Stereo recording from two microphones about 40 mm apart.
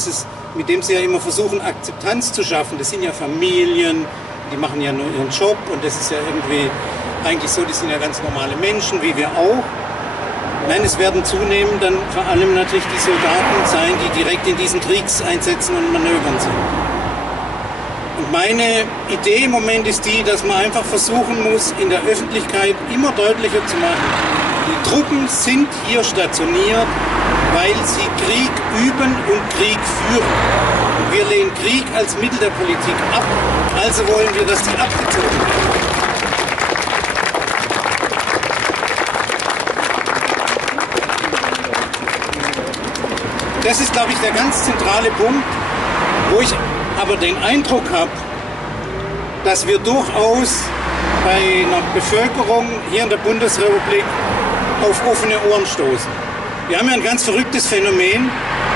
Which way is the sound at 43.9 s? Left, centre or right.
Centre.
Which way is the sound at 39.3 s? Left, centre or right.
Left.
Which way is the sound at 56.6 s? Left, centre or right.
Centre.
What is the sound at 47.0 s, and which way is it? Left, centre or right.
Speech, centre.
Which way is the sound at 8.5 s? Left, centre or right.
Centre.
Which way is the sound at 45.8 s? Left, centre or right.
Centre.